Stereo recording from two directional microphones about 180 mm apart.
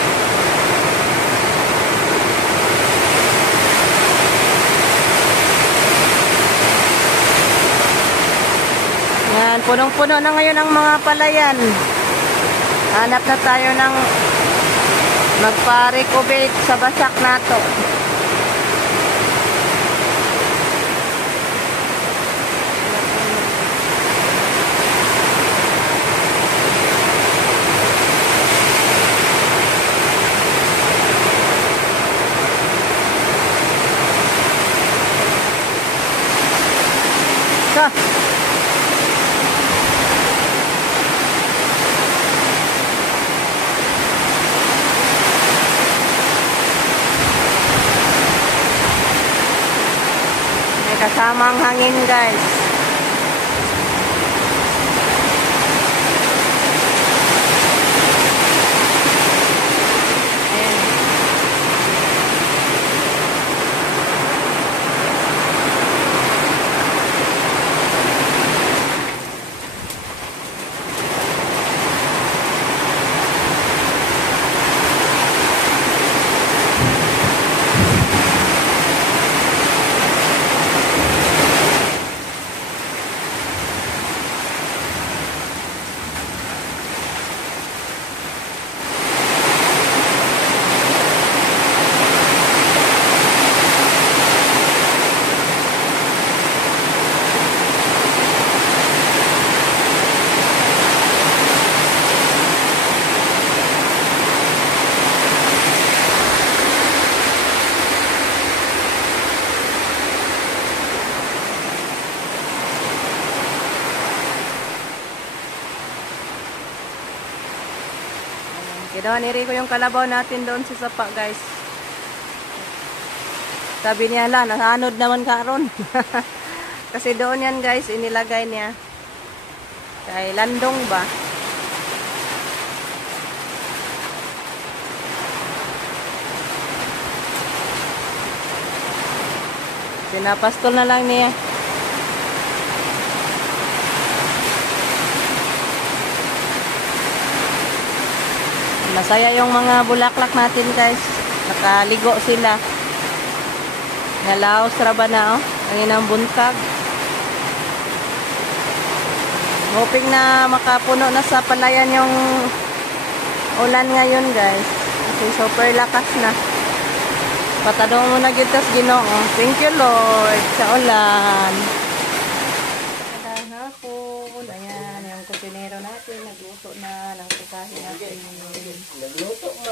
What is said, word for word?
Yan, punong-puno na ngayon ang mga palayan. Hanap na tayo ng magpa-recubate sa basak na to. Ka kasamang hangin, guys. Ayan. Kinaniri ko yung kalabaw natin doon sa sapa, guys. Sabi niya, la, nasanod naman karon. Kasi doon yan, guys, inilagay niya. Kay landong ba? Sinapastol na lang niya. Masaya yung mga bulaklak natin, guys. Nakaligo sila. Nalaos raba na, oh. Ang inang buntag. Hoping na makapuno na sa palayan yung ulan ngayon, guys. Kasi super lakas na. Patadong mo na dito sa Ginoo. Thank you, Lord, sa ulan. Magandang hapon. Ayan, yung kusinero natin. Nagluto na ng putahe natin. Nagluto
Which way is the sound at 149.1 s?
25° left (ahead or behind).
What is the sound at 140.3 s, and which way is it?
Speech, 25° left (ahead or behind).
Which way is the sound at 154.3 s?
25° left (ahead or behind).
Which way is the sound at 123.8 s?
15° left (ahead or behind).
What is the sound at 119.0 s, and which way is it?
Speech, 10° left (ahead or behind).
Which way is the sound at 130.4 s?
10° left (ahead or behind).